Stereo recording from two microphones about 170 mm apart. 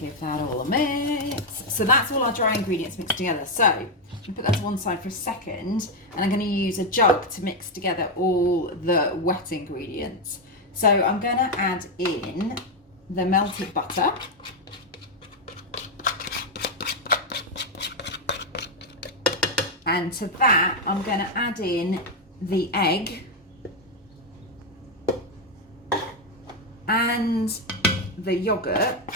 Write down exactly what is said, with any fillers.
Give that all a mix. So that's all our dry ingredients mixed together. So I'm going to put that to one side for a second, and I'm going to use a jug to mix together all the wet ingredients. So I'm going to add in the melted butter. And to that, I'm going to add in the egg and the yogurt.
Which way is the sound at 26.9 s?
70° left (ahead or behind).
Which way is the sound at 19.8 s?
65° left (ahead or behind).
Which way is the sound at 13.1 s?
55° left (ahead or behind).